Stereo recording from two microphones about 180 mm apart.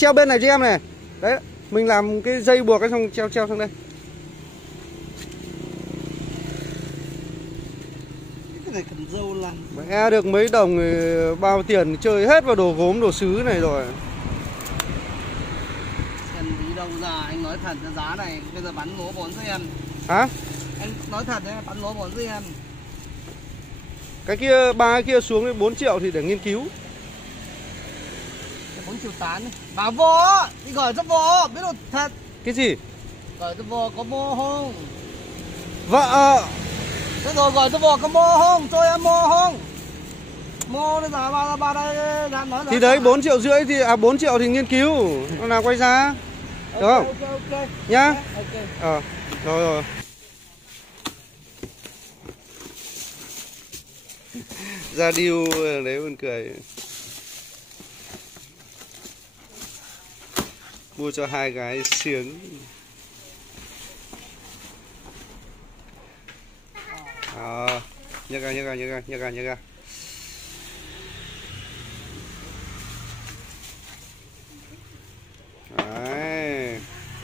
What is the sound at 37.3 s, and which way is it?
Speech, 20° right (ahead or behind).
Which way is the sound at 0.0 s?
20° left (ahead or behind).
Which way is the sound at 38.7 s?
15° right (ahead or behind).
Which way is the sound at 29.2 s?
15° right (ahead or behind).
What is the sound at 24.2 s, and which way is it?
Speech, 5° right (ahead or behind).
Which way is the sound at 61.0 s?
Centre (ahead or behind).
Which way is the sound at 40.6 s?
10° right (ahead or behind).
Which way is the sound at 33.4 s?
20° right (ahead or behind).